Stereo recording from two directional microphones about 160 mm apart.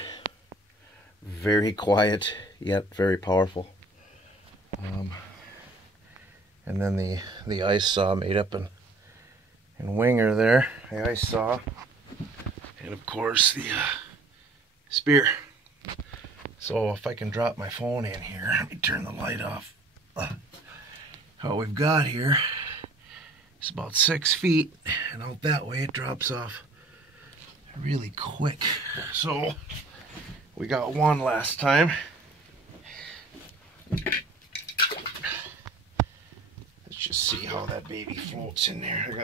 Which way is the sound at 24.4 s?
10° right (ahead or behind).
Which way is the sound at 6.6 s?
10° right (ahead or behind).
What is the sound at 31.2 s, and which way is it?
Speech, 10° left (ahead or behind).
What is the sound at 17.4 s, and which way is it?
Speech, 15° right (ahead or behind).